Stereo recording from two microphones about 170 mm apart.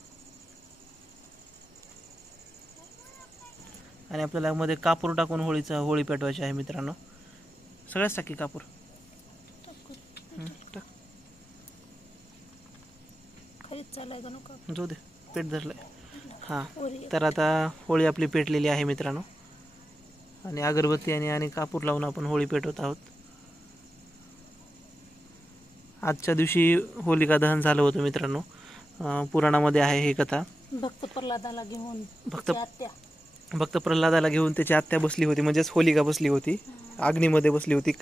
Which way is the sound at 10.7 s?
5° left (ahead or behind).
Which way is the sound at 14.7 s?
Centre (ahead or behind).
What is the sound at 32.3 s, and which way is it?
Speech, centre (ahead or behind).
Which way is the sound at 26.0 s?
15° left (ahead or behind).